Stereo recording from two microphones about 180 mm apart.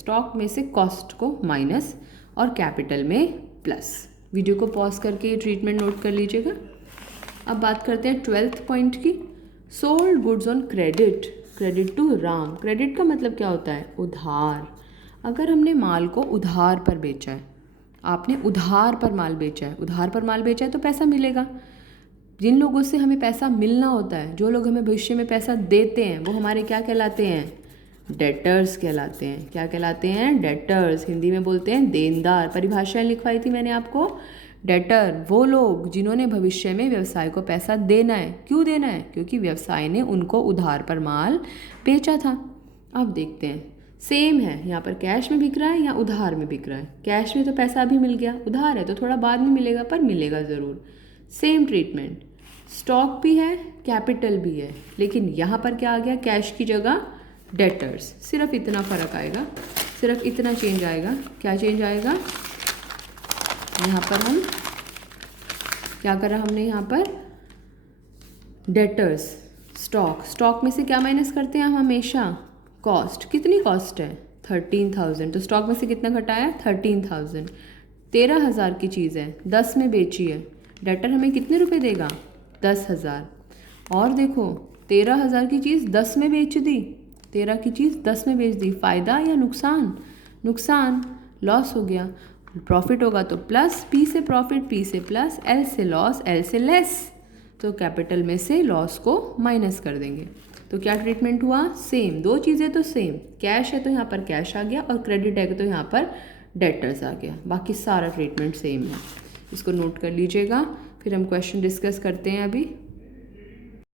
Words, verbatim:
Stock में से cost को माइनस और कैपिटल में प्लस। वीडियो को पॉज करके ये ट्रीटमेंट नोट कर लीजिएगा। अब बात करते हैं ट्वेल्थ पॉइंट की, sold goods on credit, credit to Ram. Credit का मतलब क्या होता है? उधार। अगर हमने माल को उधार पर बेचा है, आपने उधार पर माल बेचा है, उधार पर माल बेचा है तो पैसा मिलेगा। जिन लोगों से हमें पैसा मिलना होता है, जो लोग हमें भविष्य में पैसा देते हैं, वो हमारे क्या कहलाते हैं? डेटर्स कहलाते हैं। क्या कहलाते हैं? डेटर्स। हिंदी में बोलते हैं देनदार। परिभाषाएं लिखवाई थी मैंने आपको। डेटर वो लोग जिन्होंने भविष्य में व्यवसाय को पैसा देना है। क्यों देना है? क्योंकि व्यवसाय ने उनको उधार पर माल बेचा था। अब देखते हैं, सेम है, यहाँ पर कैश में बिक रहा है या उधार में बिक रहा है। कैश में तो पैसा अभी मिल गया, उधार है तो थोड़ा बाद में मिलेगा, पर मिलेगा ज़रूर। सेम ट्रीटमेंट, स्टॉक भी है, कैपिटल भी है, लेकिन यहाँ पर क्या आ गया? कैश की जगह डेटर्स। सिर्फ इतना फ़र्क आएगा, सिर्फ इतना चेंज आएगा। क्या चेंज आएगा? यहाँ पर हम क्या करा हमने? यहाँ पर डेटर्स, स्टॉक, स्टॉक में से क्या माइनस करते हैं हम हमेशा? कॉस्ट। कितनी कॉस्ट है? Thirteen thousand. तो स्टॉक में से कितना घटाया? Thirteen thousand. तेरह हज़ार की चीज़ है, दस में बेची है, डेटर हमें कितने रुपए देगा? दस हज़ार। और देखो, तेरह हज़ार की चीज़ दस में बेच दी, तेरह की चीज़ दस में बेच दी, फ़ायदा या नुकसान? नुकसान, लॉस हो गया। प्रॉफिट होगा तो प्लस, पी से प्रॉफिट, पी से प्लस, एल से लॉस, एल से लेस। तो कैपिटल में से लॉस को माइनस कर देंगे। तो क्या ट्रीटमेंट हुआ? सेम। दो चीज़ें तो सेम, कैश है तो यहाँ पर कैश आ गया और क्रेडिट है तो यहाँ पर डेटर्स आ गया। बाकी सारा ट्रीटमेंट सेम है। इसको नोट कर लीजिएगा। फिर हम क्वेश्चन डिस्कस करते हैं अभी।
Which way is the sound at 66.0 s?
55° right (ahead or behind).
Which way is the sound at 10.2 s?
50° right (ahead or behind).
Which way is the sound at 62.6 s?
20° right (ahead or behind).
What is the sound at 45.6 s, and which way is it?
A woman's voice, 45° right (ahead or behind).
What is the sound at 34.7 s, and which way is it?
A woman's voice, 55° right (ahead or behind).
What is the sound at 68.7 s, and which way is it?
A woman's voice, 50° right (ahead or behind).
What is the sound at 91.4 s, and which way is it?
A woman's voice, 50° right (ahead or behind).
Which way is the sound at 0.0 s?
45° right (ahead or behind).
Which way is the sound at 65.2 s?
10° right (ahead or behind).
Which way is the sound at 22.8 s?
50° right (ahead or behind).